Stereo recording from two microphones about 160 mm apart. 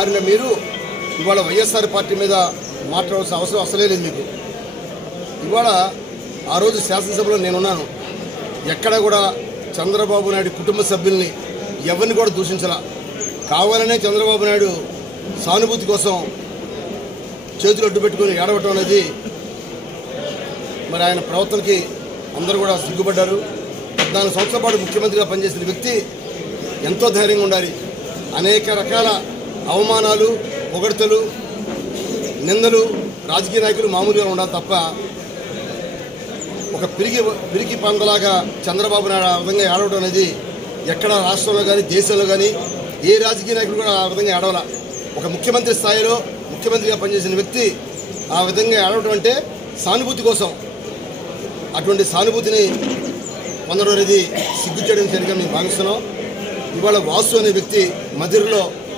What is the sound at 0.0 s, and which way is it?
A man's voice, 30° right (ahead or behind).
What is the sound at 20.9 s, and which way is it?
A man's voice, 30° right (ahead or behind).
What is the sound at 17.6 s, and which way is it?
A man's voice, 35° right (ahead or behind).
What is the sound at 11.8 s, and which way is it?
A man's voice, 30° right (ahead or behind).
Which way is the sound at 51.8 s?
30° right (ahead or behind).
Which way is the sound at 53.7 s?
30° right (ahead or behind).